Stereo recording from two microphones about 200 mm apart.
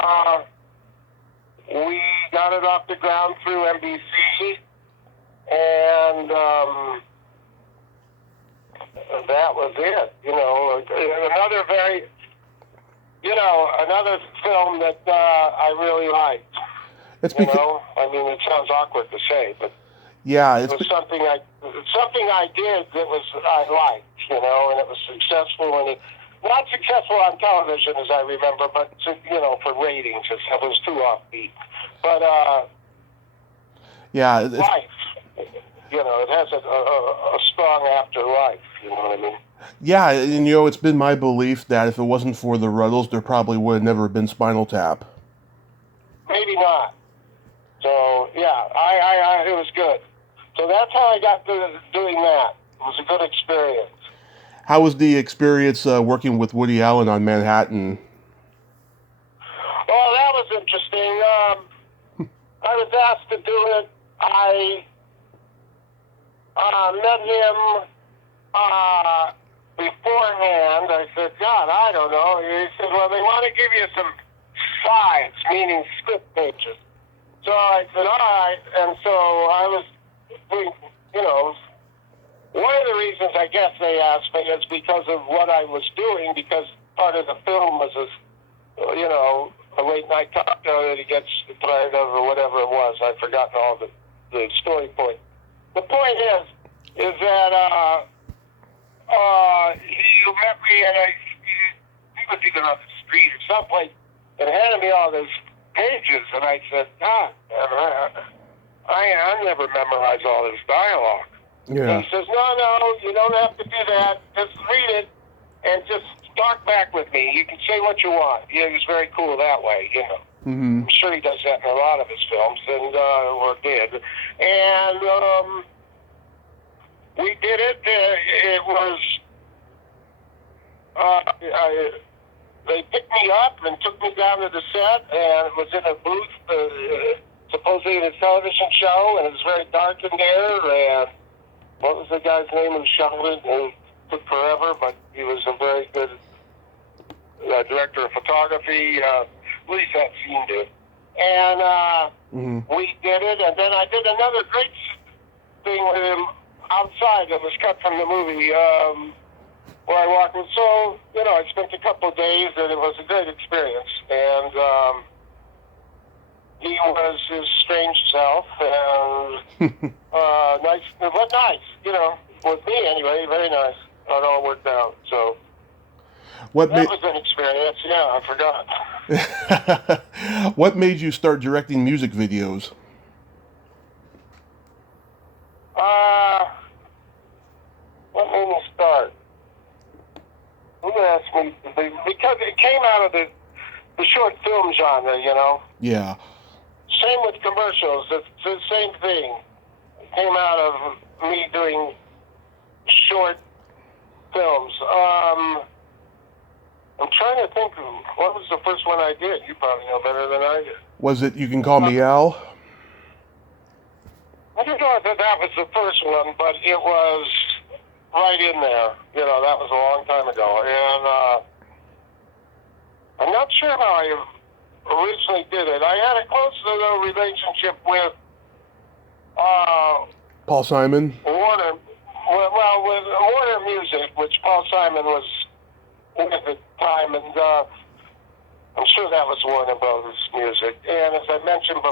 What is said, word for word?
Uh, we got it off the ground through N B C, and um, that was it. You know, another very, you know, another film that uh, I really liked. It's because, you know, I mean, it sounds awkward to say, but yeah, it's it was be- something I something I did that was I liked, you know, and it was successful, and it not successful on television as I remember, but you know, for ratings, it was too offbeat. But uh, yeah, it's, life, you know, it has a, a, a strong afterlife. You know what I mean? Yeah, and you know, it's been my belief that if it wasn't for the Ruddles, there probably would have never been Spinal Tap. Maybe not. So yeah, I, I, I it was good. So that's how I got to doing that. It was a good experience. How was the experience uh, working with Woody Allen on Manhattan? Well, that was interesting. Um, I was asked to do it. I uh, met him uh, beforehand. I said, God, I don't know. He said, well, they want to give you some sides, meaning script pages. So I said, all right. And so I was, you know, one of the reasons I guess they asked me is because of what I was doing, because part of the film was, a, you know, a late night talk show that he gets tired of or whatever it was. I've forgotten all the, the story point. The point is, is that uh, uh, he met me and I, he was either on the street or someplace and handed me all those pages, and I said, God, I, I, I never memorized all this dialogue. Yeah. And he says, no, no, you don't have to do that. Just read it and just talk back with me. You can say what you want. Yeah, he was very cool that way, you know. Mm-hmm. I'm sure he does that in a lot of his films, and uh, or did. And um, we did it. Uh, it was, uh, I, they picked me up and took me down to the set, and it was in a booth, uh, supposedly in a television show, and it was very dark in there, and what was the guy's name who shot it? It took forever, but he was a very good uh, director of photography. Uh, at least that seemed to. And uh, mm-hmm. we did it, and then I did another great thing with him outside that was cut from the movie, um, where I walked in. So, you know, I spent a couple of days, and it was a great experience. And um, he was his strange self, and uh, nice, but nice, you know, with me anyway, very nice. It all worked out, so what that ma- was an experience, yeah, I forgot. What made you start directing music videos? Uh, what made me start? Who asked me? Because it came out of the, the short film genre, you know? Yeah. Same with commercials. It's the same thing. It came out of me doing short films. Um, I'm trying to think of what was the first one I did. You probably know better than I did. Was it You Can Call Me Al? I don't know if that was the first one, but it was right in there. You know, that was a long time ago. And uh, I'm not sure how I originally did it. I had a close little relationship with uh, Paul Simon. Warner, well, with Warner Music, which Paul Simon was with at the time, and uh, I'm sure that was Warner Brothers Music. And as I mentioned before,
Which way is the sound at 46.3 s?
25° left (ahead or behind).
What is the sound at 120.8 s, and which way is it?
Speech, 25° left (ahead or behind).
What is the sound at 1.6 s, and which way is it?
Speech, 25° left (ahead or behind).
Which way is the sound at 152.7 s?
25° left (ahead or behind).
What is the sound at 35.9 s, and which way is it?
Speech, 25° left (ahead or behind).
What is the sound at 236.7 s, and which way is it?
Speech, 25° left (ahead or behind).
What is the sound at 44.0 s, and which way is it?
Speech, 10° right (ahead or behind).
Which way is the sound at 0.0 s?
25° left (ahead or behind).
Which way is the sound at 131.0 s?
25° left (ahead or behind).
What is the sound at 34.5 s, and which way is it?
Speech, 15° left (ahead or behind).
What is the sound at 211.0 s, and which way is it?
A man's voice, centre (ahead or behind).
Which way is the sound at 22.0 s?
25° left (ahead or behind).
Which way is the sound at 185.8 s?
25° left (ahead or behind).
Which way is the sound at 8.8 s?
25° left (ahead or behind).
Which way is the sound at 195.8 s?
Centre (ahead or behind).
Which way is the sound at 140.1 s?
25° left (ahead or behind).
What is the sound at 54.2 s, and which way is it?
Speech, centre (ahead or behind).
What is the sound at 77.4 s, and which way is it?
Speech, 25° left (ahead or behind).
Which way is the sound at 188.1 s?
25° left (ahead or behind).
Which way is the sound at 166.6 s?
25° left (ahead or behind).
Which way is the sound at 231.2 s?
25° left (ahead or behind).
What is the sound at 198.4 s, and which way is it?
Telephone, 20° left (ahead or behind).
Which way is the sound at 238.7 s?
25° left (ahead or behind).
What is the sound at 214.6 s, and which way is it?
Speech, 25° left (ahead or behind).